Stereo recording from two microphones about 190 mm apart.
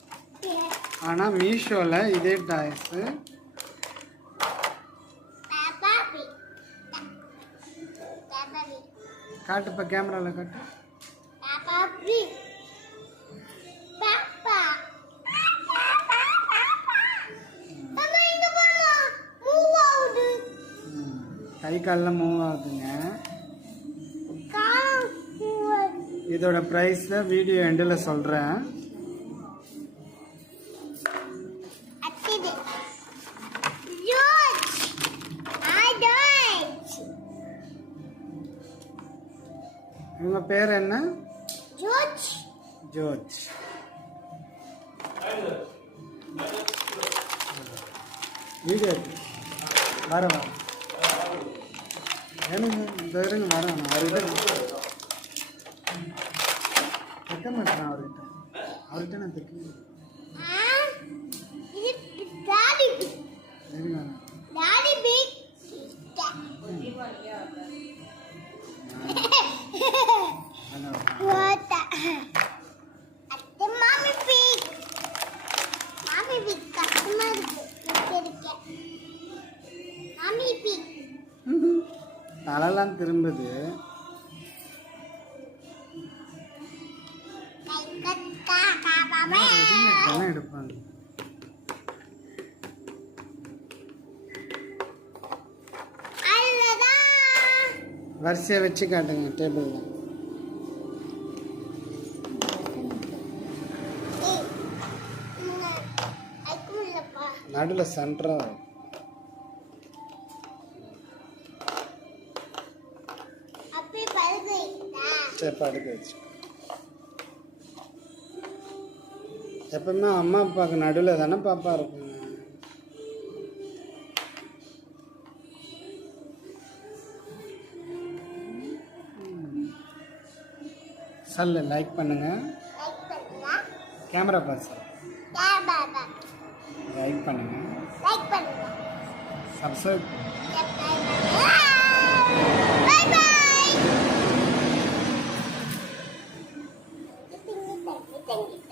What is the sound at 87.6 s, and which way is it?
Child singing, 20° left (ahead or behind).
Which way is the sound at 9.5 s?
10° left (ahead or behind).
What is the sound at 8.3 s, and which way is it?
Child singing, 20° left (ahead or behind).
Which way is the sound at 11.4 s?
20° left (ahead or behind).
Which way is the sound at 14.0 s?
25° left (ahead or behind).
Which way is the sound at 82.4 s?
15° left (ahead or behind).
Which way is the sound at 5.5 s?
40° left (ahead or behind).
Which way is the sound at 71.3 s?
Centre (ahead or behind).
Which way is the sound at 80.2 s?
20° left (ahead or behind).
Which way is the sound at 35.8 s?
40° left (ahead or behind).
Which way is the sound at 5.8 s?
25° left (ahead or behind).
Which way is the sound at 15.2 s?
15° left (ahead or behind).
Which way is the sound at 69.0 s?
25° left (ahead or behind).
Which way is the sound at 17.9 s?
20° left (ahead or behind).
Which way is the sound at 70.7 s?
20° left (ahead or behind).